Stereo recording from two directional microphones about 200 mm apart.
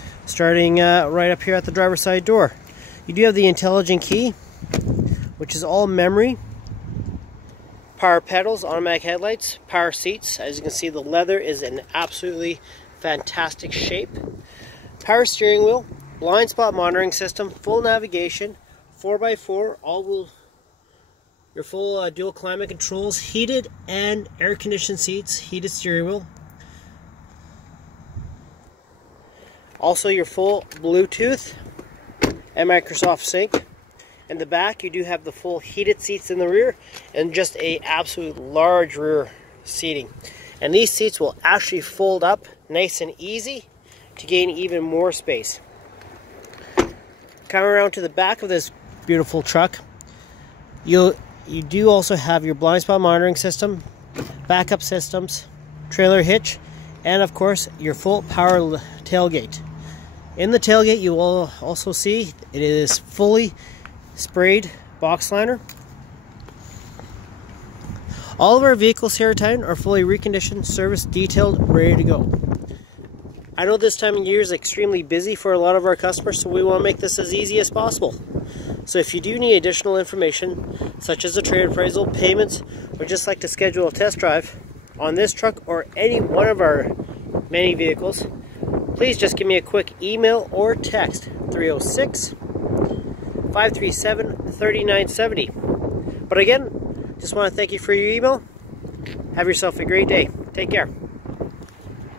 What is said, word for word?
Starting uh, right up here at the driver's side door. You do have the intelligent key, which is all memory. Power pedals, automatic headlights, power seats. As you can see, the leather is in absolutely fantastic shape. Power steering wheel, blind spot monitoring system, full navigation, four by four, all wheel, your full uh, dual climate controls, heated and air conditioned seats, heated steering wheel. Also your full Bluetooth and Microsoft Sync. In the back, you do have the full heated seats in the rear and just a absolute large rear seating. And these seats will actually fold up nice and easy to gain even more space. Coming around to the back of this beautiful truck, you you do also have your blind spot monitoring system, backup systems, trailer hitch, and of course your full power tailgate. In the tailgate, you will also see it is fully sprayed box liner. All of our vehicles here at Titan are fully reconditioned, serviced, detailed, ready to go. I know this time of year is extremely busy for a lot of our customers, so we want to make this as easy as possible. So if you do need additional information, such as a trade appraisal, payments, or just like to schedule a test drive on this truck or any one of our many vehicles, please just give me a quick email or text three oh six, five three seven, three nine seven zero. But again, just want to thank you for your email. Have yourself a great day. Take care.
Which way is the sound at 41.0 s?
20° right (ahead or behind).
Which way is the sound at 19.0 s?
30° left (ahead or behind).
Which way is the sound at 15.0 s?
20° left (ahead or behind).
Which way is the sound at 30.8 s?
20° left (ahead or behind).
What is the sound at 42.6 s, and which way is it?
Speech, 5° right (ahead or behind).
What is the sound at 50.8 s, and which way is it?
Speech, 20° left (ahead or behind).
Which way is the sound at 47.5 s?
15° left (ahead or behind).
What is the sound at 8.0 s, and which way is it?
Speech, 10° left (ahead or behind).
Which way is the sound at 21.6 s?
30° left (ahead or behind).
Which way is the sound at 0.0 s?
15° left (ahead or behind).